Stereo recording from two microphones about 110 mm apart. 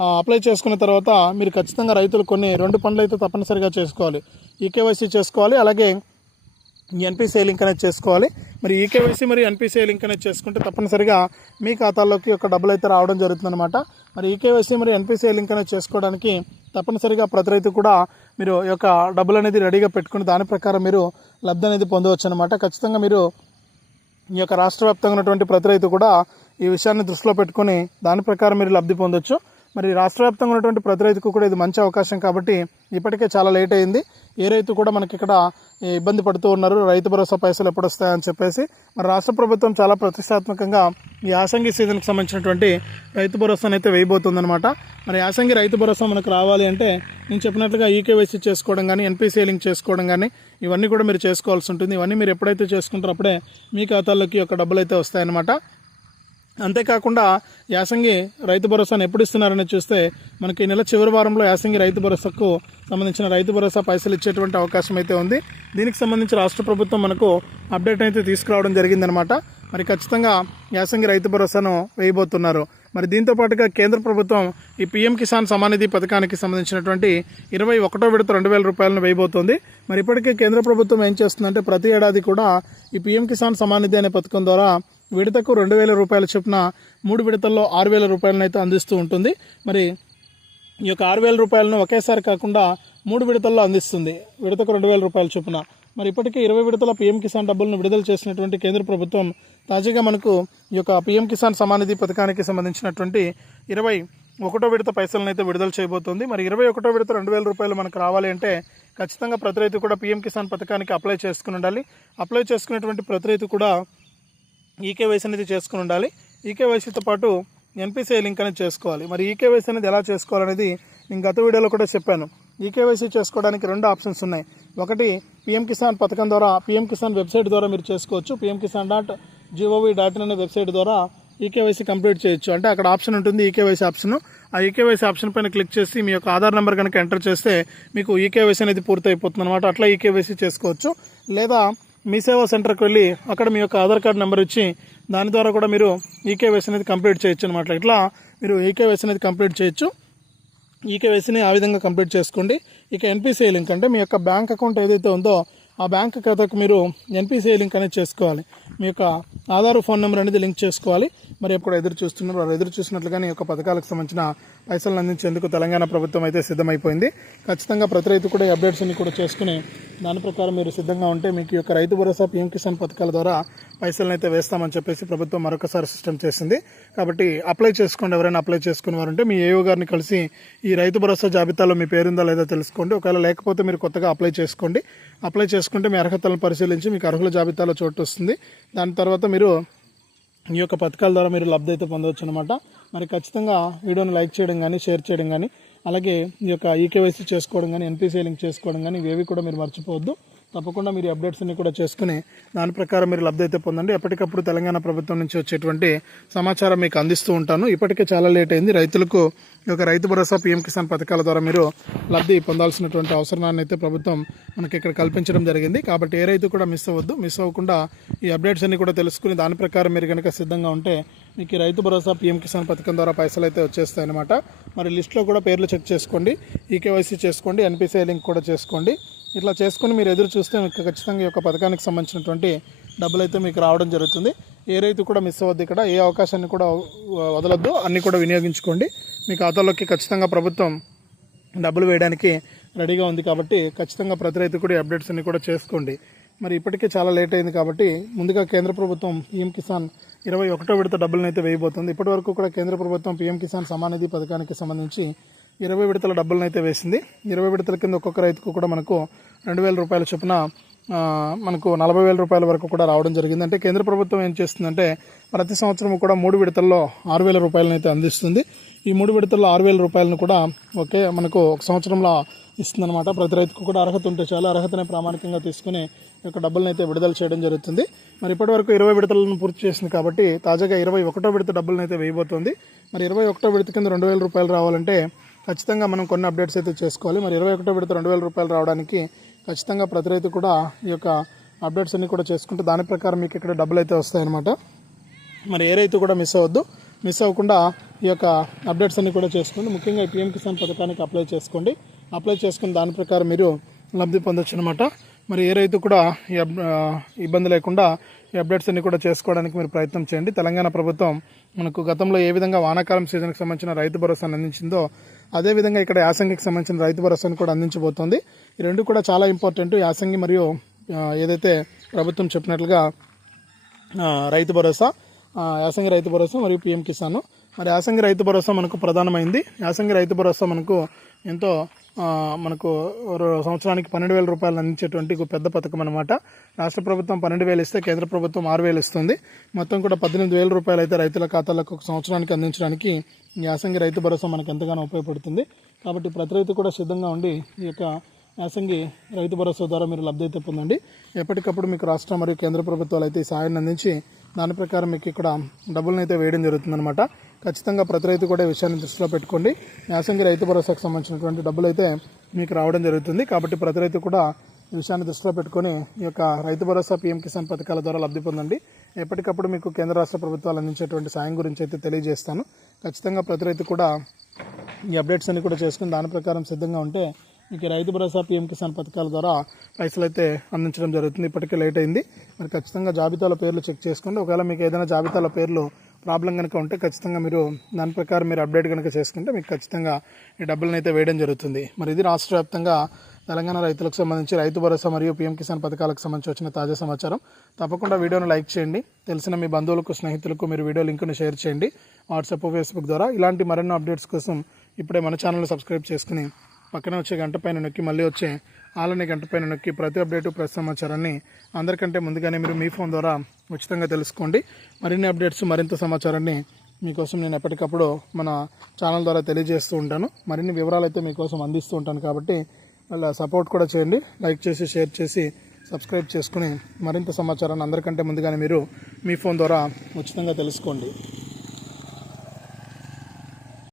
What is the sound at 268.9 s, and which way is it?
A man's voice, 65° left (ahead or behind).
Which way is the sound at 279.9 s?
30° left (ahead or behind).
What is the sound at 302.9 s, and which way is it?
Speech, 45° left (ahead or behind).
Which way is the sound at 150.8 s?
90° left.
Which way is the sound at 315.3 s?
35° left (ahead or behind).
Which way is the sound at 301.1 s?
70° left (ahead or behind).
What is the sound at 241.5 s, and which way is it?
Speech, 30° left (ahead or behind).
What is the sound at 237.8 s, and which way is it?
Speech, 15° right (ahead or behind).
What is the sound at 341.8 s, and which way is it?
Speech, 50° left (ahead or behind).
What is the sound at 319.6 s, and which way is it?
Speech, 45° left (ahead or behind).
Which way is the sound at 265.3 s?
25° left (ahead or behind).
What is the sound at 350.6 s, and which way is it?
Speech, 50° left (ahead or behind).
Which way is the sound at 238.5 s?
35° right (ahead or behind).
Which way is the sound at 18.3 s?
10° left (ahead or behind).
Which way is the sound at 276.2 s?
45° left (ahead or behind).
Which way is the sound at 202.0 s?
35° left (ahead or behind).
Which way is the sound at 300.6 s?
60° left (ahead or behind).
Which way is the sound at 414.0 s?
40° left (ahead or behind).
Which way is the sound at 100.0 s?
45° left (ahead or behind).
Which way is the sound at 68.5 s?
20° left (ahead or behind).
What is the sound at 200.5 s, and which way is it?
Speech, 55° left (ahead or behind).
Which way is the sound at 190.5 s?
60° left (ahead or behind).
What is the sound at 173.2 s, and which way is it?
Speech, 25° left (ahead or behind).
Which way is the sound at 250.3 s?
25° left (ahead or behind).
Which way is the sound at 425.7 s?
35° left (ahead or behind).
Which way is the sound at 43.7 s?
20° left (ahead or behind).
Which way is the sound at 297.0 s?
40° left (ahead or behind).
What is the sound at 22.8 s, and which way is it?
Speech, 45° left (ahead or behind).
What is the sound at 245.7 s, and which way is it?
Speech, 25° left (ahead or behind).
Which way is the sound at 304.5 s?
10° left (ahead or behind).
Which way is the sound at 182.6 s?
20° left (ahead or behind).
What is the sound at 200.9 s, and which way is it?
Speech, 70° left (ahead or behind).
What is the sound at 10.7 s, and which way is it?
Speech, 25° left (ahead or behind).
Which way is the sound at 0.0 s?
75° left (ahead or behind).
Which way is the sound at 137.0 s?
10° left (ahead or behind).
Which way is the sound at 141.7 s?
25° left (ahead or behind).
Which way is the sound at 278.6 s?
20° left (ahead or behind).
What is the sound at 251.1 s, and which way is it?
Speech, 20° left (ahead or behind).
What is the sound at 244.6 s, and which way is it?
Speech, 10° left (ahead or behind).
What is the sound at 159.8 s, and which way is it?
Speech, 55° left (ahead or behind).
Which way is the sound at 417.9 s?
35° left (ahead or behind).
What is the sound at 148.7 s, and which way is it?
Speech, 50° left (ahead or behind).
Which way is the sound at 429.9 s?
65° left (ahead or behind).